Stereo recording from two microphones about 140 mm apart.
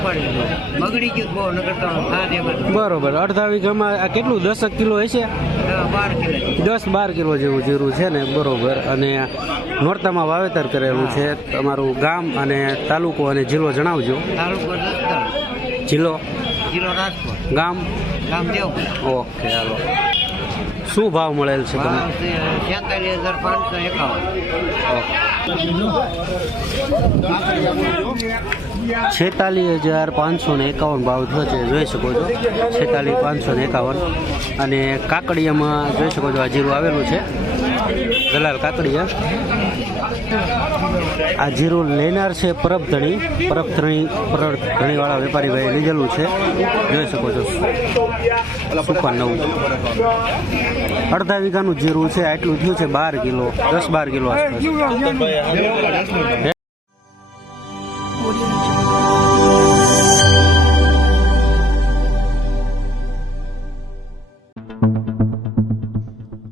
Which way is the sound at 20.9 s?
5° right (ahead or behind).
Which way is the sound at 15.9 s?
10° right (ahead or behind).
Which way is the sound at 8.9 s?
35° right (ahead or behind).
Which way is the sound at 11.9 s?
15° right (ahead or behind).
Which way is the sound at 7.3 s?
20° right (ahead or behind).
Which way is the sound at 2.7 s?
25° right (ahead or behind).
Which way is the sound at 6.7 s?
40° right (ahead or behind).